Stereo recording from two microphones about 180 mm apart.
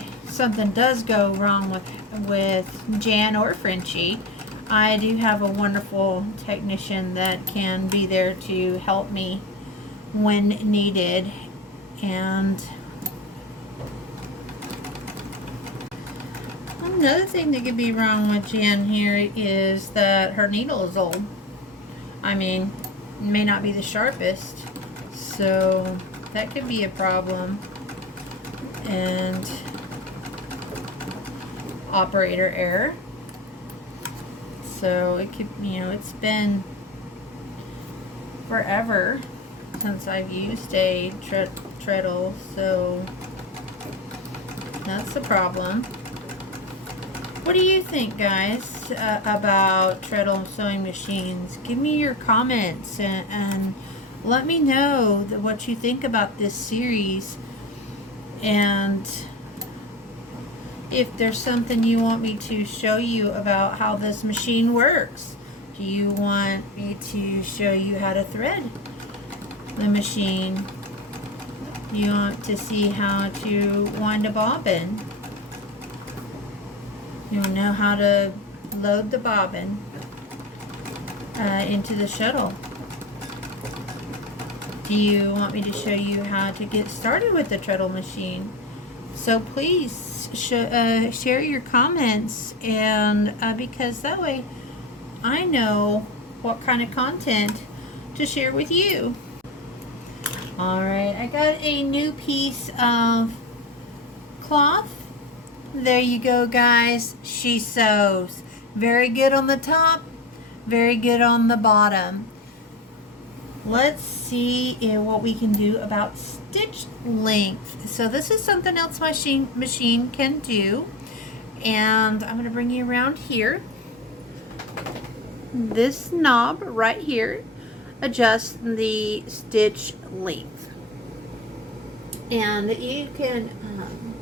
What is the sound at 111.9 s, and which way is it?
Speech, 60° left (ahead or behind).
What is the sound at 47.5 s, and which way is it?
A woman's voice, 40° left (ahead or behind).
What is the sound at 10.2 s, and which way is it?
A woman's voice, 45° left (ahead or behind).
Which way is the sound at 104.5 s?
45° left (ahead or behind).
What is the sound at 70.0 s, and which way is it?
Speech, 40° left (ahead or behind).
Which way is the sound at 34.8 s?
40° left (ahead or behind).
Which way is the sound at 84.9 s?
40° left (ahead or behind).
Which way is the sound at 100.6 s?
40° left (ahead or behind).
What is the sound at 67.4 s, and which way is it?
Speech, 50° left (ahead or behind).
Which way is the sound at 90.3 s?
45° left (ahead or behind).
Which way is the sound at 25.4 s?
45° left (ahead or behind).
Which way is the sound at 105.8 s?
40° left (ahead or behind).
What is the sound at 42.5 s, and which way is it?
Speech, 40° left (ahead or behind).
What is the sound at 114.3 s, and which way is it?
Speech, 35° left (ahead or behind).